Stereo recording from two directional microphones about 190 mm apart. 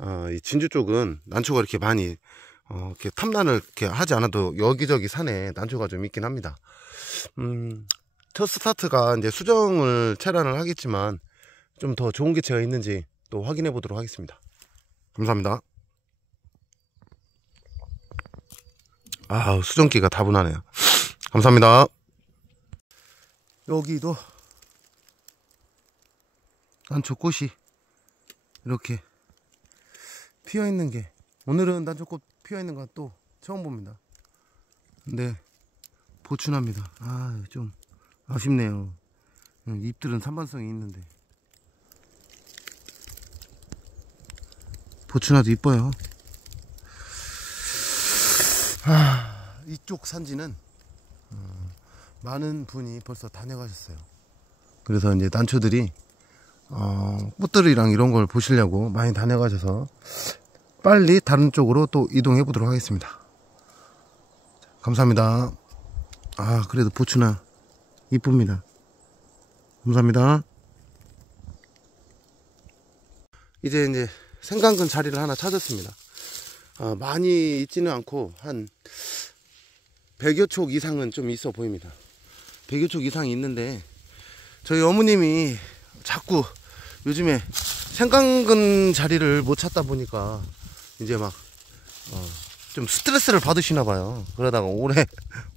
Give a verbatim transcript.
어, 이 진주 쪽은 난초가 이렇게 많이 어, 이렇게 탐난을 이렇게 하지 않아도 여기저기 산에 난초가 좀 있긴 합니다. 음, 첫 스타트가 이제 수정을 체란을 하겠지만 좀 더 좋은 개체가 있는지 또 확인해 보도록 하겠습니다. 감사합니다. 아, 수정기가 다분하네요. 감사합니다. 여기도 난초꽃이 이렇게 피어있는 게, 오늘은 난초꽃 피어있는 건 또 처음 봅니다. 근데 보춘합니다. 아, 좀 아쉽네요. 잎들은 산반성이 있는데 보춘화도 이뻐요. 아, 이쪽 산지는 어, 많은 분이 벌써 다녀가셨어요. 그래서 이제 난초들이 어, 꽃들이랑 이런 걸 보시려고 많이 다녀가셔서 빨리 다른 쪽으로 또 이동해 보도록 하겠습니다. 감사합니다. 아, 그래도 보춘화 이쁩니다. 감사합니다. 이제 이제 생강근 자리를 하나 찾았습니다. 어, 많이 있지는 않고 한 백여 촉 이상은 좀 있어 보입니다. 백여 촉 이상이 있는데 저희 어머님이 자꾸 요즘에 생강근 자리를 못 찾다 보니까 이제 막 어, 좀 스트레스를 받으시나 봐요. 그러다가 올해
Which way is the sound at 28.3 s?
5° right (ahead or behind).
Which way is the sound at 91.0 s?
5° right (ahead or behind).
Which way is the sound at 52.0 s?
10° right (ahead or behind).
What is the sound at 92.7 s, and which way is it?
Speech, centre (ahead or behind).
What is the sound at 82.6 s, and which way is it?
Speech, 35° left (ahead or behind).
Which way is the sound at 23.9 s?
15° right (ahead or behind).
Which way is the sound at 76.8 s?
10° right (ahead or behind).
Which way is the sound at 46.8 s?
5° right (ahead or behind).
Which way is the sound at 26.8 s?
5° right (ahead or behind).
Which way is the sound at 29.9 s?
20° right (ahead or behind).